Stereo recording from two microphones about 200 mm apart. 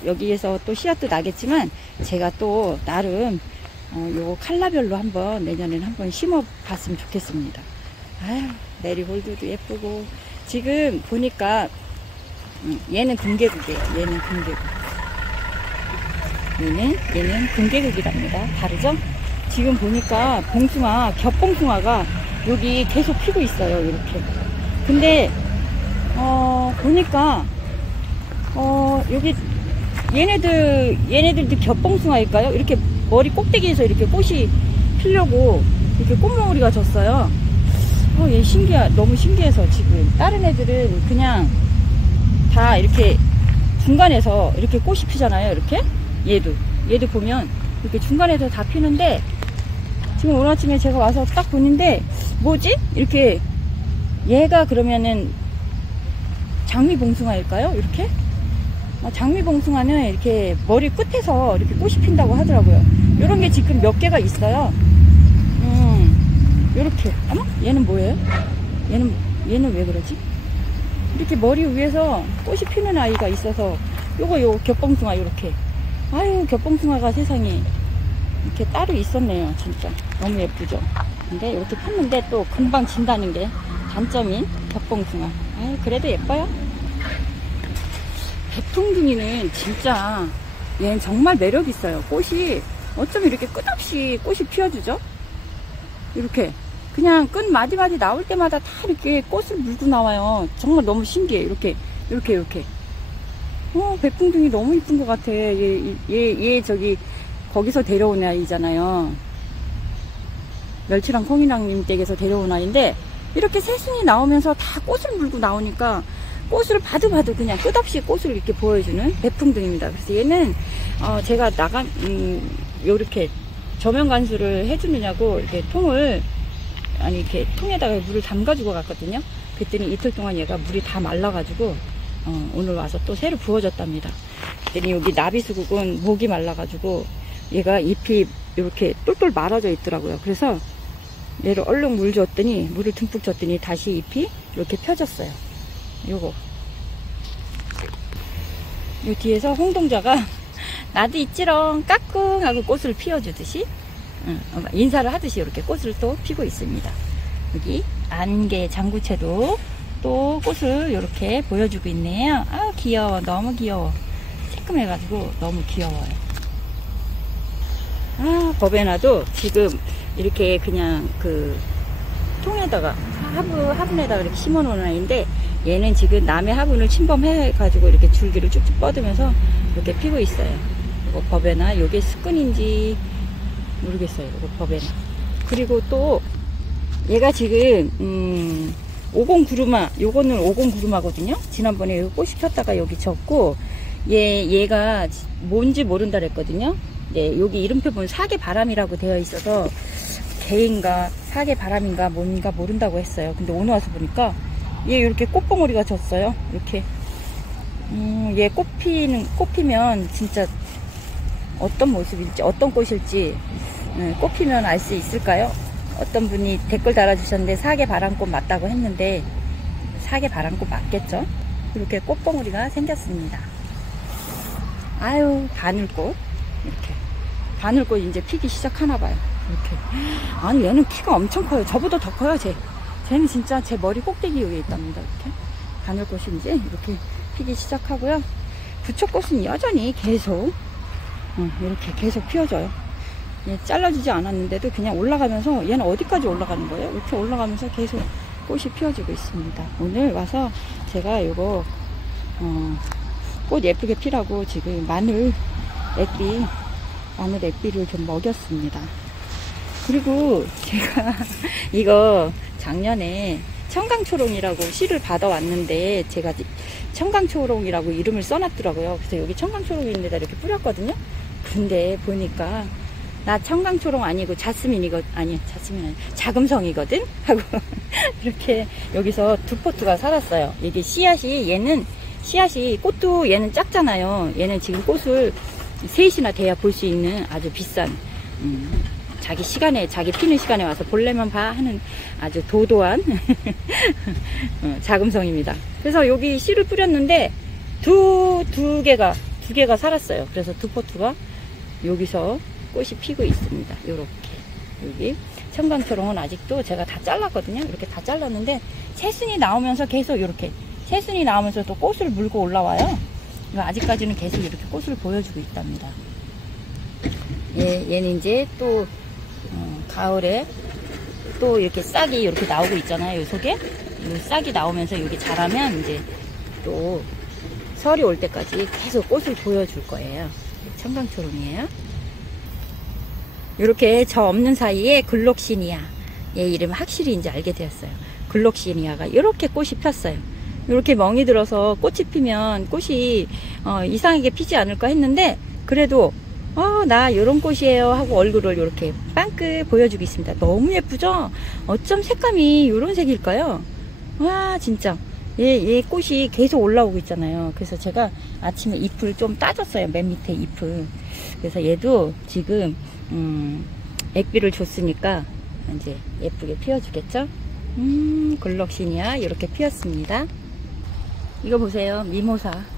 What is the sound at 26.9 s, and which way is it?
Speech, 10° left (ahead or behind).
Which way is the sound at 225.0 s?
10° left (ahead or behind).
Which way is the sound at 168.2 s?
10° left (ahead or behind).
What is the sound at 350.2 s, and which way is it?
Speech, 15° right (ahead or behind).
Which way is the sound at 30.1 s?
5° left (ahead or behind).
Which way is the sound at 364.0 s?
5° right (ahead or behind).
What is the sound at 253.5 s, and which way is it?
Speech, centre (ahead or behind).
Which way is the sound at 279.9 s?
5° left (ahead or behind).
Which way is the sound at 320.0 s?
15° left (ahead or behind).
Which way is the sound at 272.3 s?
5° left (ahead or behind).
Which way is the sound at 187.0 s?
Centre (ahead or behind).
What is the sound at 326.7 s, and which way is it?
Speech, 15° left (ahead or behind).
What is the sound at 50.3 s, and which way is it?
Speech, 10° left (ahead or behind).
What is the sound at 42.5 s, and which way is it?
Speech, centre (ahead or behind).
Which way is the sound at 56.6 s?
5° left (ahead or behind).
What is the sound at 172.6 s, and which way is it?
Speech, 15° right (ahead or behind).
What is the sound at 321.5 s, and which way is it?
Speech, 15° left (ahead or behind).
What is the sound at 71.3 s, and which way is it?
Speech, 10° left (ahead or behind).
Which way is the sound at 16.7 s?
40° left (ahead or behind).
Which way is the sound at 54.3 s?
Centre (ahead or behind).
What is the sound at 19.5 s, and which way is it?
Speech, 10° left (ahead or behind).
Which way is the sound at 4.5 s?
5° left (ahead or behind).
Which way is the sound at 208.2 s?
15° left (ahead or behind).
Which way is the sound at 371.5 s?
10° right (ahead or behind).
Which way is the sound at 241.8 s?
5° left (ahead or behind).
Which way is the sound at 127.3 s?
5° left (ahead or behind).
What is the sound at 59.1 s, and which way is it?
Speech, 5° left (ahead or behind).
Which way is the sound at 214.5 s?
15° left (ahead or behind).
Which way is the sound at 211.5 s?
15° left (ahead or behind).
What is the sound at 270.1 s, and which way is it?
Speech, 15° left (ahead or behind).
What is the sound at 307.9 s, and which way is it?
Speech, 15° left (ahead or behind).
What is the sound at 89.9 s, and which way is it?
Speech, 10° left (ahead or behind).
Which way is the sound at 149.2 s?
Centre (ahead or behind).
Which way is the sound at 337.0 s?
15° left (ahead or behind).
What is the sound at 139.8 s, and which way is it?
Speech, 10° left (ahead or behind).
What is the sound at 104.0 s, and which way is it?
Speech, 15° left (ahead or behind).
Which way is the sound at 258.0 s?
15° right (ahead or behind).